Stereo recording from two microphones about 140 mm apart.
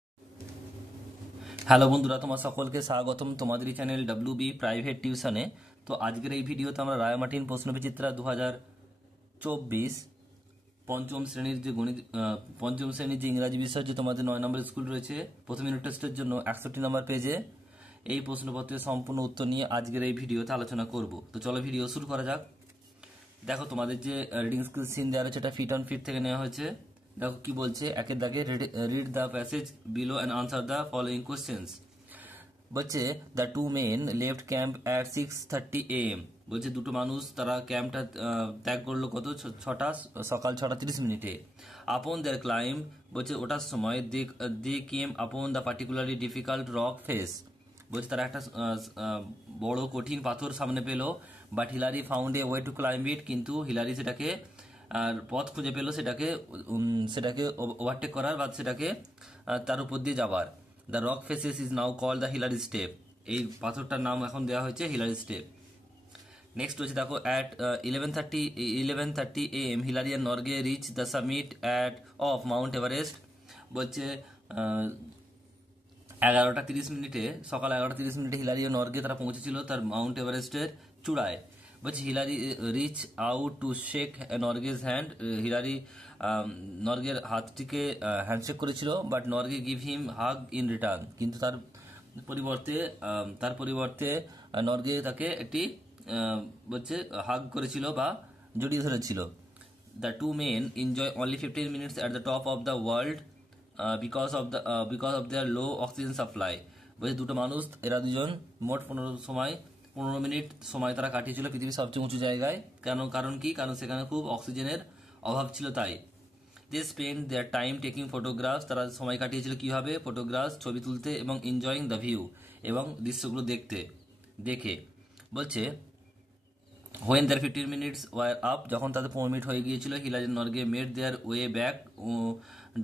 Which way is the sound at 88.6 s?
35° right (ahead or behind).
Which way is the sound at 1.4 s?
Centre (ahead or behind).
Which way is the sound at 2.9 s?
40° right (ahead or behind).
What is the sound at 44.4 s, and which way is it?
Speech, 5° left (ahead or behind).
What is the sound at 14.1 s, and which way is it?
Speech, 15° right (ahead or behind).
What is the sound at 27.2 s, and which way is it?
Speech, 15° right (ahead or behind).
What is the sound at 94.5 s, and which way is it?
Speech, 35° right (ahead or behind).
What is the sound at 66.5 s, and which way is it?
Speech, 5° right (ahead or behind).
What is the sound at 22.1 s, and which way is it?
Speech, 5° right (ahead or behind).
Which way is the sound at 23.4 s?
5° right (ahead or behind).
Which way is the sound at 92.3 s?
15° right (ahead or behind).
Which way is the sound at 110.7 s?
5° right (ahead or behind).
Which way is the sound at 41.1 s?
15° right (ahead or behind).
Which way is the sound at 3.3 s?
20° right (ahead or behind).